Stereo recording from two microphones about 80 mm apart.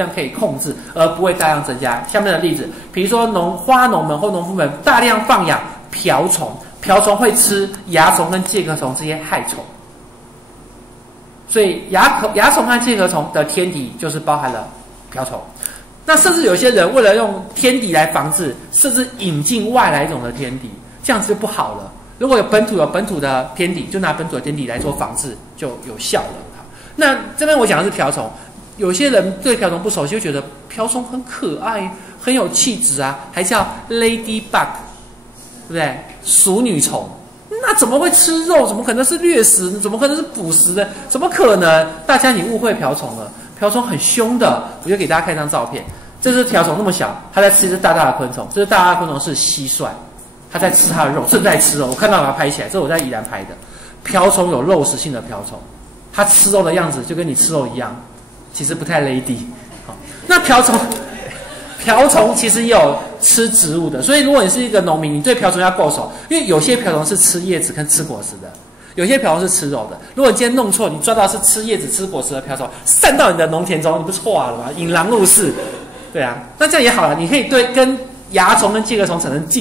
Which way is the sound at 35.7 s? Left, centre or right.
Centre.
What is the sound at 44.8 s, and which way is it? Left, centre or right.
Speech, centre.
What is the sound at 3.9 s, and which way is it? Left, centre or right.
A man's voice, centre.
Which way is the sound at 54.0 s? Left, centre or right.
Centre.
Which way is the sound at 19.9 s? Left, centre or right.
Centre.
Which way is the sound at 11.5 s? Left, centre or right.
Centre.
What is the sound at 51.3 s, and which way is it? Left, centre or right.
Speech, right.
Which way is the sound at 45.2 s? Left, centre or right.
Centre.